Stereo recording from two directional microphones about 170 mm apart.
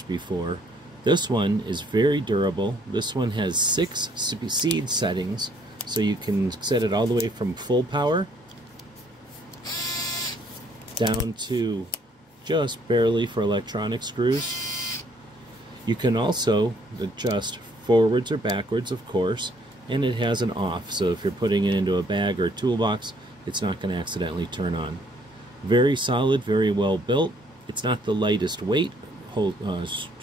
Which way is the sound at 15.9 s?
25° right (ahead or behind).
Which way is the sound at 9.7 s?
25° left (ahead or behind).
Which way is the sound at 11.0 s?
25° right (ahead or behind).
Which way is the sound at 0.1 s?
25° right (ahead or behind).